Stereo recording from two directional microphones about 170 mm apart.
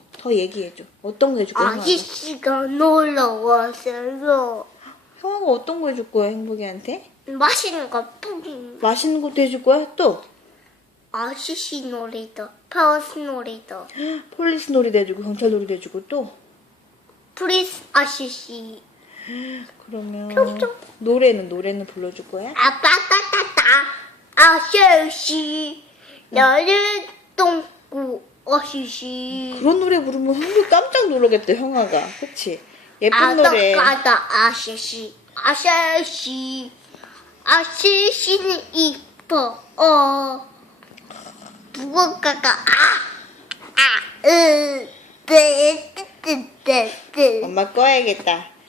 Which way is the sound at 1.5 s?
5° left (ahead or behind).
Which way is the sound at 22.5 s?
5° left (ahead or behind).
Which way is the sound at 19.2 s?
35° left (ahead or behind).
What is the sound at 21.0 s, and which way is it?
Speech, 40° left (ahead or behind).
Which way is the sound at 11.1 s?
5° left (ahead or behind).